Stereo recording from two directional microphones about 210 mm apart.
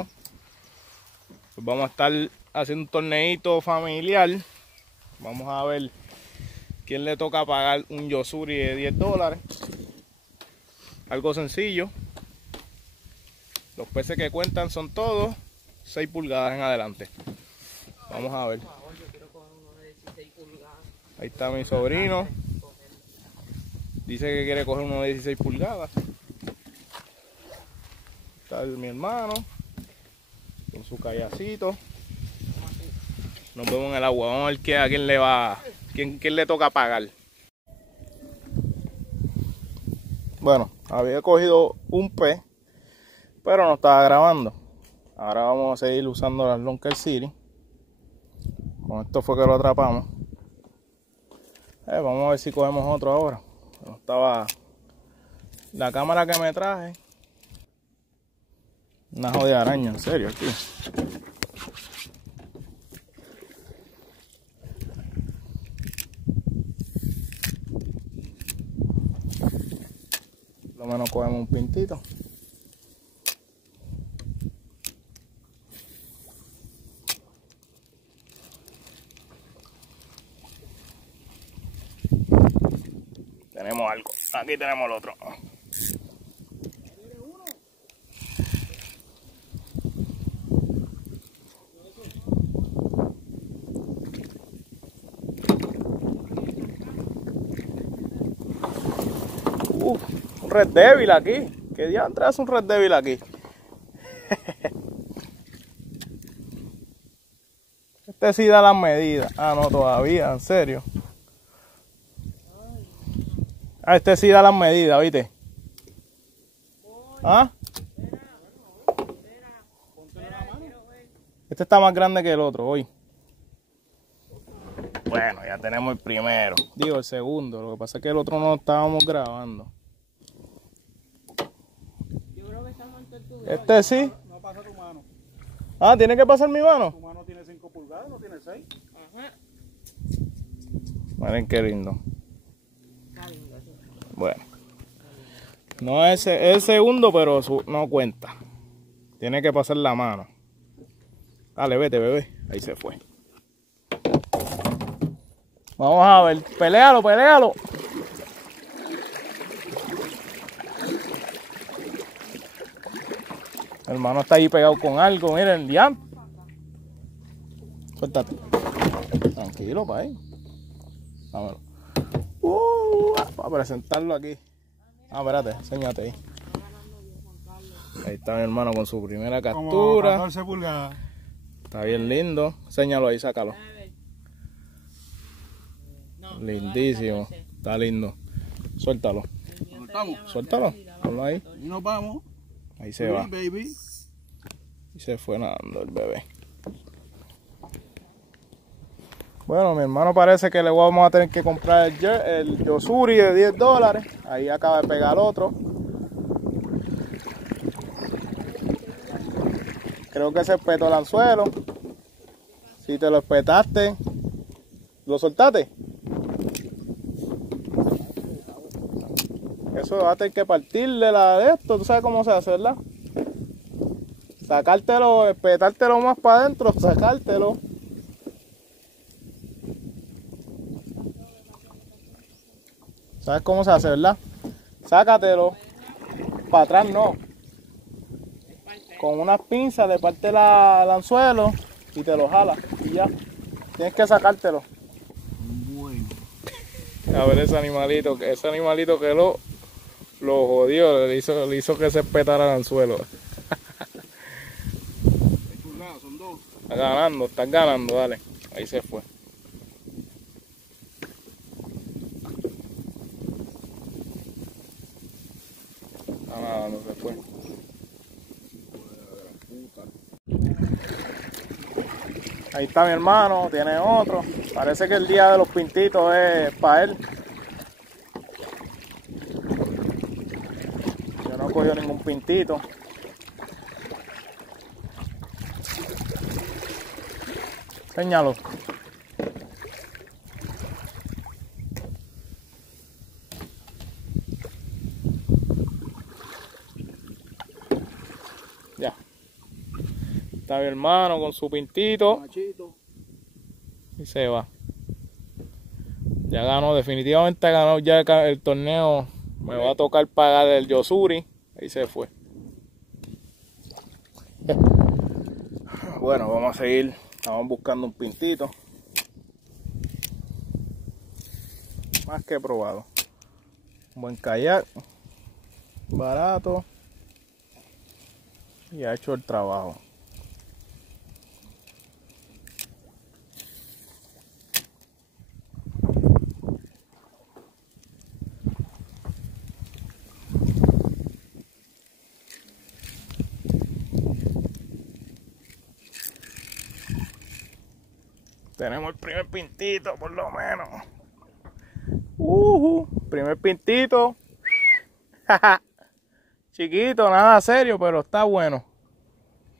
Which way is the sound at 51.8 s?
15° right (ahead or behind).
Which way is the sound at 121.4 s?
15° right (ahead or behind).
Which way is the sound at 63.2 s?
15° right (ahead or behind).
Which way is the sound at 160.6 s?
50° left (ahead or behind).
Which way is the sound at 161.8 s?
45° right (ahead or behind).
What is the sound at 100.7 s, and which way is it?
Speech, 5° right (ahead or behind).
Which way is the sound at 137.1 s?
60° right (ahead or behind).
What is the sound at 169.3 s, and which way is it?
Speech, 25° right (ahead or behind).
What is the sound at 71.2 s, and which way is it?
Speech, 15° right (ahead or behind).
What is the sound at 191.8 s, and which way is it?
Speech, 30° right (ahead or behind).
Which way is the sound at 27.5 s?
15° right (ahead or behind).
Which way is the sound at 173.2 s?
10° right (ahead or behind).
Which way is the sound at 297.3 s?
10° right (ahead or behind).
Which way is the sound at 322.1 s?
15° right (ahead or behind).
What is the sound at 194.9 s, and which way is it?
Speech, 30° right (ahead or behind).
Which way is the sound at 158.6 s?
50° left (ahead or behind).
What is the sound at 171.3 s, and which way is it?
Speech, 20° right (ahead or behind).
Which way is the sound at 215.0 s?
25° right (ahead or behind).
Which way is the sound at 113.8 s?
5° right (ahead or behind).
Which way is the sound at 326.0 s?
35° right (ahead or behind).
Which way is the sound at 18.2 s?
15° left (ahead or behind).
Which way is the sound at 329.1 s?
10° right (ahead or behind).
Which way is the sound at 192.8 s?
10° right (ahead or behind).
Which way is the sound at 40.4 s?
20° right (ahead or behind).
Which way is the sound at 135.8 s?
30° right (ahead or behind).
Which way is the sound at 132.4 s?
45° left (ahead or behind).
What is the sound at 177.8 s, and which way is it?
Speech, 20° right (ahead or behind).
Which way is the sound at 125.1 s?
10° right (ahead or behind).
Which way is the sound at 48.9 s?
15° right (ahead or behind).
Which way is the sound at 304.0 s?
5° right (ahead or behind).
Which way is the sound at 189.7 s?
30° right (ahead or behind).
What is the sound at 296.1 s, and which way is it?
Boat, 20° right (ahead or behind).